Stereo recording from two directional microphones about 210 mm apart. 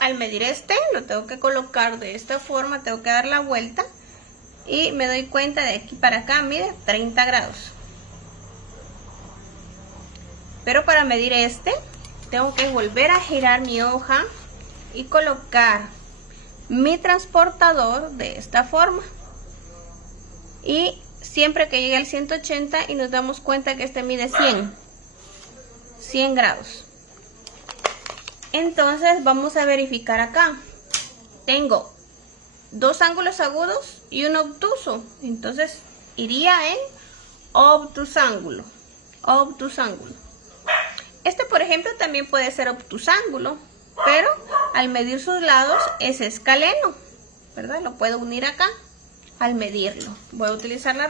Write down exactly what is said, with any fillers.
al medir este, lo tengo que colocar de esta forma, tengo que dar la vuelta y me doy cuenta de aquí para acá mide treinta grados. Pero para medir este tengo que volver a girar mi hoja y colocar mi transportador de esta forma, y siempre que llegue al ciento ochenta y nos damos cuenta que este mide cien grados. Entonces vamos a verificar acá. Tengo dos ángulos agudos y un obtuso. Entonces iría en obtusángulo. Obtusángulo. Este, por ejemplo, también puede ser obtusángulo, pero al medir sus lados es escaleno, ¿verdad? Lo puedo unir acá al medirlo. Voy a utilizar la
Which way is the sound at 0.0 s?
50° right (ahead or behind).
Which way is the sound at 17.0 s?
45° right (ahead or behind).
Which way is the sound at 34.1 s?
50° right (ahead or behind).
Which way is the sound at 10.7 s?
50° right (ahead or behind).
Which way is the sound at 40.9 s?
50° right (ahead or behind).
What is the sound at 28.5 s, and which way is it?
A woman's voice, 45° right (ahead or behind).